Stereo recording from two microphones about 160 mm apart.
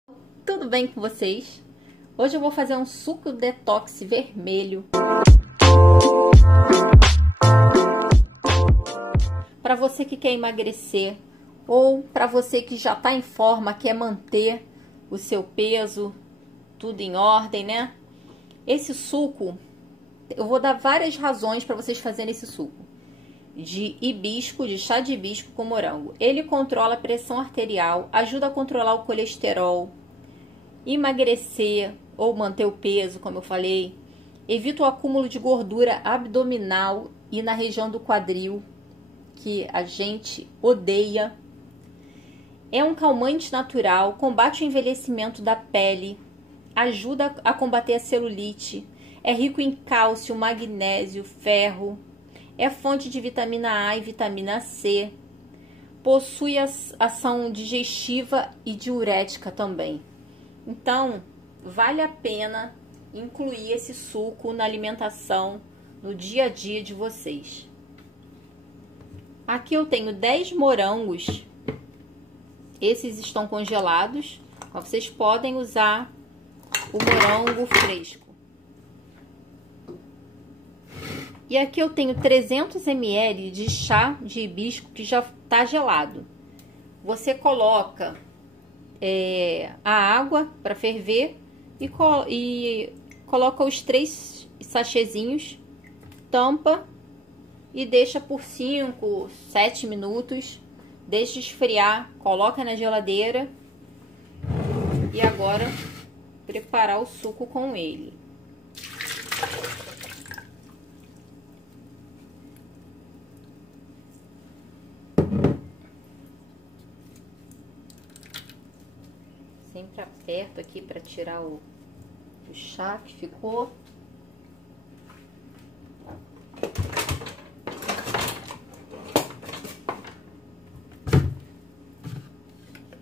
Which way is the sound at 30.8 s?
35° right (ahead or behind).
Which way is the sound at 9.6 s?
35° right (ahead or behind).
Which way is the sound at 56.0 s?
35° right (ahead or behind).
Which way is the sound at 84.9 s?
35° right (ahead or behind).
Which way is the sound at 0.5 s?
25° right (ahead or behind).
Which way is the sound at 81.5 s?
45° right (ahead or behind).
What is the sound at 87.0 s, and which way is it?
A woman's voice, 50° right (ahead or behind).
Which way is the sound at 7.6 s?
15° left (ahead or behind).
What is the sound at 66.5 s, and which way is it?
A woman's voice, 45° right (ahead or behind).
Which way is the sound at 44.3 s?
35° right (ahead or behind).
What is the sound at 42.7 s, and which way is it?
A woman's voice, 40° right (ahead or behind).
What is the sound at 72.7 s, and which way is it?
A woman's voice, 35° right (ahead or behind).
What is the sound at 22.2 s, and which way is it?
A woman's voice, 25° right (ahead or behind).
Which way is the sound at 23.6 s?
40° right (ahead or behind).